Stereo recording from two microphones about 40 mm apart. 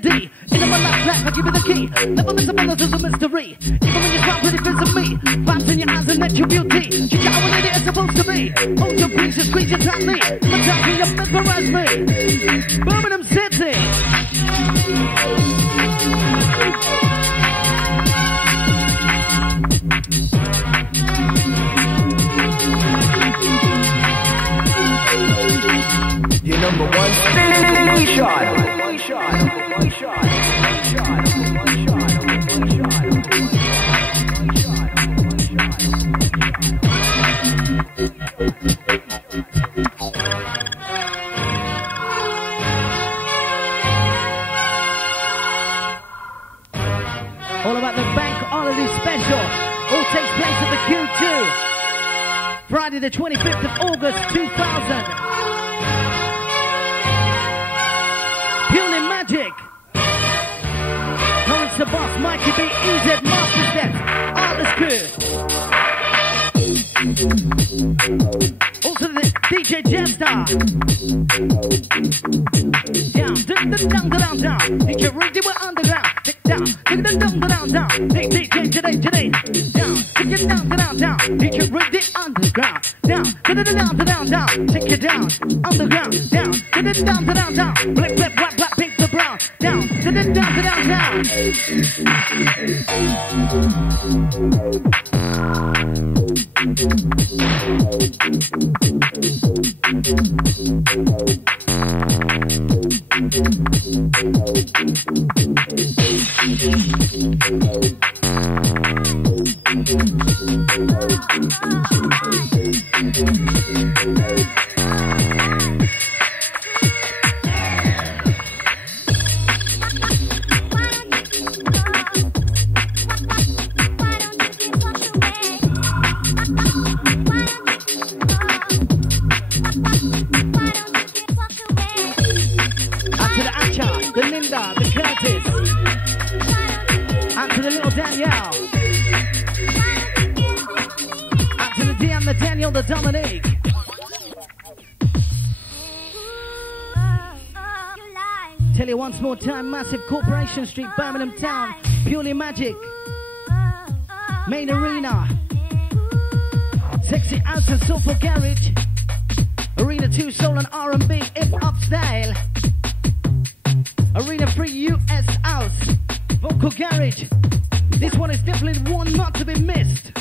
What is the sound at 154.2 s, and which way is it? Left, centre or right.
Music, left.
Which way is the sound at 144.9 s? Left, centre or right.
Left.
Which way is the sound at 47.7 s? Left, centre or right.
Left.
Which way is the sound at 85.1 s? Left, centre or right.
Left.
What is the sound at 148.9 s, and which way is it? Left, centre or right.
Speech, left.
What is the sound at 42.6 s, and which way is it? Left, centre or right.
Music, left.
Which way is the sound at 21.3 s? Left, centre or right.
Left.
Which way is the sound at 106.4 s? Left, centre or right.
Left.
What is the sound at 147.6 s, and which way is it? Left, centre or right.
Female singing, left.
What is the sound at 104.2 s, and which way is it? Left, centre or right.
Music, left.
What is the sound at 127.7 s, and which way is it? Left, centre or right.
Music, left.